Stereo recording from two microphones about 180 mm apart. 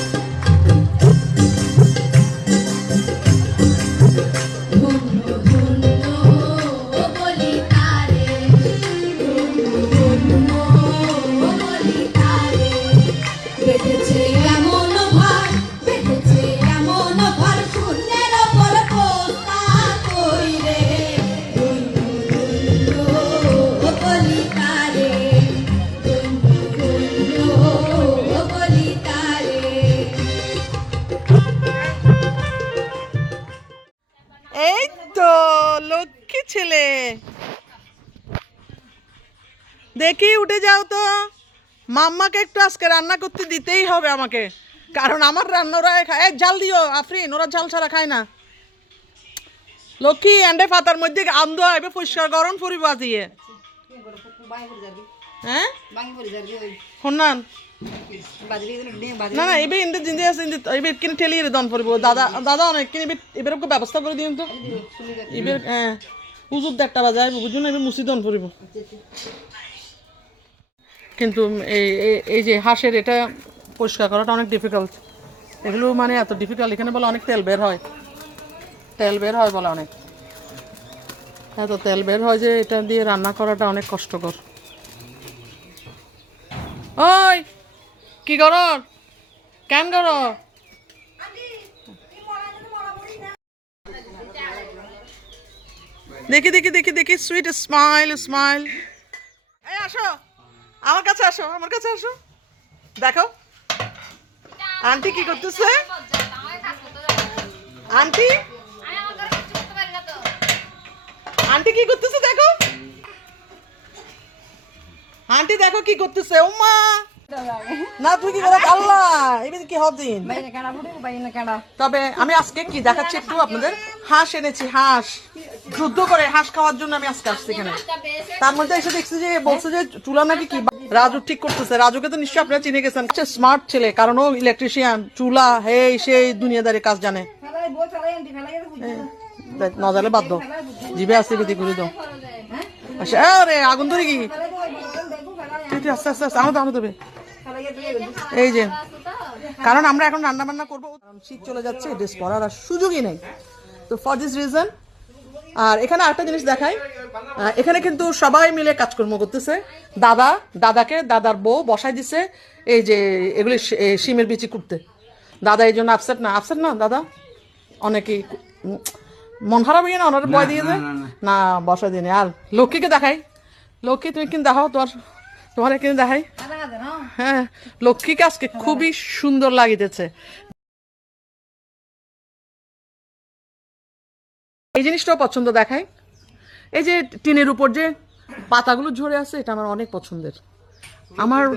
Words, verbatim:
ছেলে দেখি উঠে যাও তো মাম্মাকে একটু আজকে রান্না করতে দিতেই হবে আমাকে, কারণ আমার রান্নারা খায়। এক ঝাল দিও আফরিন, ওরা ঝাল ছাড়া খায় না। লক্ষ্মী এন্ডে পাতার মধ্যে আন্দ আইবে পরিষ্কার গরম ফুরিব আজিয়ে। হ্যাঁ শোনান না না এবার এন্ডে জিন্দে আছে এবার কিনে ঠেলিয়ে দন পড়ব দাদা দাদা অনেক কিনে এবার ওকে ব্যবস্থা করে দিন তো এবার। হ্যাঁ উজুর দেড়টা বাজায় বুঝুন এবার মুসি দন পড়ব। কিন্তু এই এই যে হাঁসের এটা পরিষ্কার করাটা অনেক ডিফিকাল্ট। এগুলো মানে এত ডিফিকাল্ট, এখানে বলে অনেক তেল বের হয়, তেল বের হয় বলে অনেক, এত তেল বের হয় যে এটা দিয়ে রান্না করাটা অনেক কষ্টকর। ওই কি কর কেন কর দেখি দেখি দেখি দেখি সুইট স্মাইল স্মাইল। এই আসো আমার কাছে, আসো আমার কাছে আসো, দেখো আন্টি কি করতেছে। আন্টি আন্টি কি করতেছে দেখো, আন্টি দেখো কি করতেছে। ওমা না তুই কি করে আল্লাহ এবার কি হদিন। তবে আমি আজকে কি দেখাচ্ছি একটু আপনাদের, হাঁস এনেছি, হাঁস যুদ্ধ করে হাঁস খাওয়ার জন্য আমি আজকে আসছি এখানে। তার মধ্যে এসে দেখছি যে বলছে যে চুলা নাকি কি রাজু ঠিক করতেছে। রাজুকে তো নিশ্চয়ই আপনারা চিনে গেছেন, স্মার্ট ছেলে, কারণ ও ইলেকট্রিশিয়ান, চুলা হেই সেই দুনিয়াদারি কাজ জানে। নজালে বাধ্য জিবে আসতে বিধি করে দাও। আচ্ছা আরে আগুন ধরে কি আস্তে আস্তে আস্তে আমার দাম দেবে এই যে, কারণ আমরা এখন রান্না বান্না করবো, শীত চলে যাচ্ছে, ড্রেস পরার আর সুযোগই নেই। তো ফর দিস রিজন। আর এখানে আরেকটা জিনিস দেখাই, এখানে কিন্তু সবাই মিলে কাজকর্ম করতেছে। দাদা দাদাকে দাদার বউ বসাই দিছে এই যে এগুলি শিমের বিচি করতে। দাদা এই জন্য আপসেট না, আপসেট না দাদা অনেকেই মন খারাপ হয়ে না ওনার বয় দিয়ে দেয় না বসাই দিয়ে। আর লক্ষ্মীকে দেখাই, লক্ষ্মী তুমি কিন্তু দেখাও তোর তোমার এখানে দেখাই। হ্যাঁ লক্ষ্মীকে আজকে খুবই সুন্দর লাগিতেছে। এই জিনিসটাও পছন্দ দেখাই, এই যে টিনের উপর যে পাতাগুলো ঝরে আছে এটা আমার অনেক পছন্দের। আমার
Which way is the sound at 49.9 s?
30° left (ahead or behind).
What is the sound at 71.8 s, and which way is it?
Speech, 5° right (ahead or behind).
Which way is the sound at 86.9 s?
10° right (ahead or behind).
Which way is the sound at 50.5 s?
15° left (ahead or behind).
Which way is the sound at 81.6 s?
20° right (ahead or behind).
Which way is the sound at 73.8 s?
20° right (ahead or behind).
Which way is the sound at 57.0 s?
15° left (ahead or behind).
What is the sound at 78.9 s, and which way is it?
Speech, 10° right (ahead or behind).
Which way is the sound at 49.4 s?
25° left (ahead or behind).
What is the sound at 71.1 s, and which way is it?
Speech, 5° left (ahead or behind).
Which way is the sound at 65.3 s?
25° left (ahead or behind).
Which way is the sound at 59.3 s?
15° left (ahead or behind).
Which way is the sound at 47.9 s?
25° left (ahead or behind).